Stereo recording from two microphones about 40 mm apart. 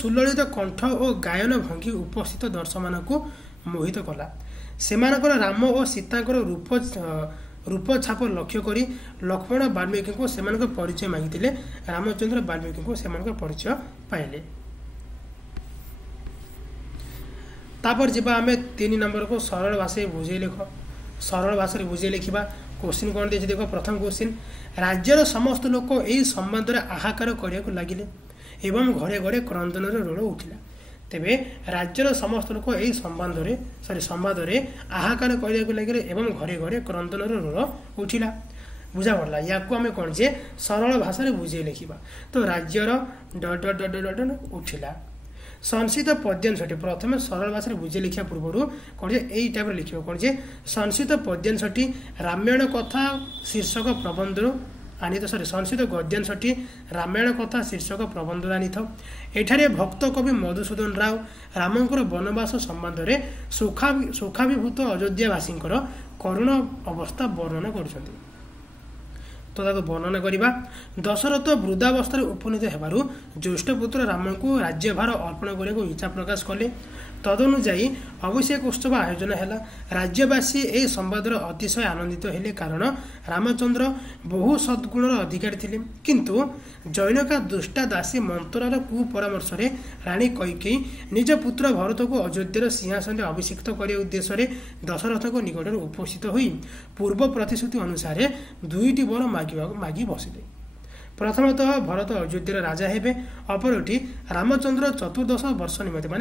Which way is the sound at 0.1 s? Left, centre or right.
Centre.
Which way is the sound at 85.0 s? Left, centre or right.
Centre.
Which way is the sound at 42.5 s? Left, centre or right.
Centre.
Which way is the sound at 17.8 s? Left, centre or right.
Centre.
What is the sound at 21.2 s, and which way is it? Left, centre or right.
A man's voice, centre.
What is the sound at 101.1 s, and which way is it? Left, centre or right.
A woman's voice, left.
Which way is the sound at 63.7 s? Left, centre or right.
Centre.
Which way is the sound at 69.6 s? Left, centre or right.
Left.